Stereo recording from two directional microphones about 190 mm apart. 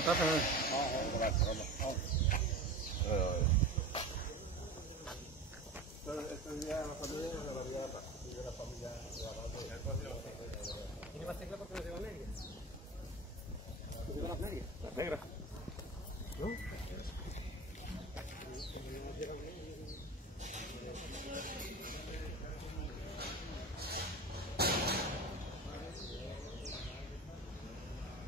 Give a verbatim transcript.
Tắt thôi. ¿Tiene más tecla porque no se va negra? ¿Se van las negras? Las negras. ¿No?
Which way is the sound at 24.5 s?
55° right (ahead or behind).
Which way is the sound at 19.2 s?
45° left (ahead or behind).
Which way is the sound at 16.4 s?
30° left (ahead or behind).